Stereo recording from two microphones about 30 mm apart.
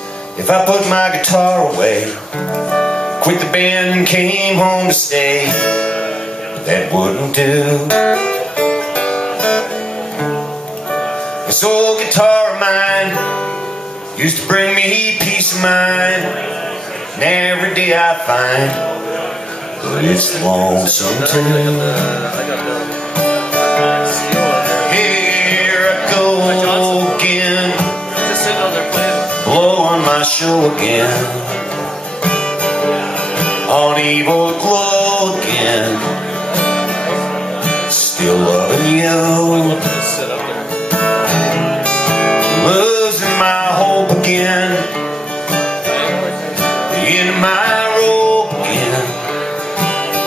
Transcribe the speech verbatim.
If I put my guitar away, quit the band and came home to stay, that wouldn't do. This old guitar of mine used to bring me peace of mind, and every day I find but it's lonesome too. Here I go again, blowing my show again, on evil glow again, still loving you, losing my hope again, in my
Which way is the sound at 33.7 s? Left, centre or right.
Left.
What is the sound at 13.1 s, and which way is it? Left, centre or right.
Music, left.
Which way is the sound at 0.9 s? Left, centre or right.
Left.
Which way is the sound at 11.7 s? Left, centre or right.
Left.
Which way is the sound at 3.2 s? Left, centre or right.
Left.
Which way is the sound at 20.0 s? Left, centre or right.
Left.